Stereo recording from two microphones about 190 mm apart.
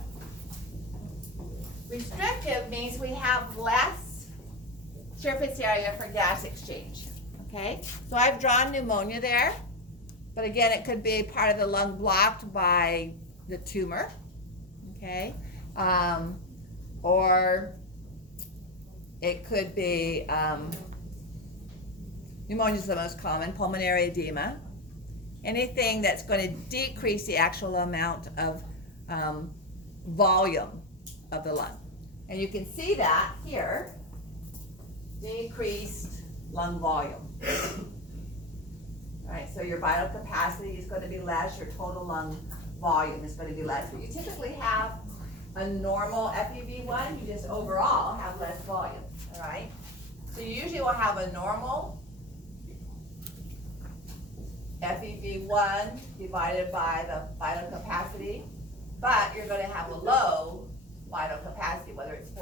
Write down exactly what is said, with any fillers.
Restrictive means we have less surface area for gas exchange, okay? So I've drawn pneumonia there, but again, it could be part of the lung blocked by the tumor, okay? Um, or it could be, um, pneumonia is the most common, pulmonary edema. Anything that's going to decrease the actual amount of um, volume of the lung. And you can see that here, decreased lung volume. All right, so your vital capacity is going to be less, your total lung volume is going to be less. But you typically have a normal F E V one, you just overall have less volume, all right? So you usually will have a normal F E V one divided by the vital capacity, but you're going to have a low vital capacity, whether it's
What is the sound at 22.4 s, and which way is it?
A woman's voice, 50° left (ahead or behind).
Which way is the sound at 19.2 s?
55° left (ahead or behind).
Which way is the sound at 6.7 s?
20° left (ahead or behind).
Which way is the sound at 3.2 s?
5° right (ahead or behind).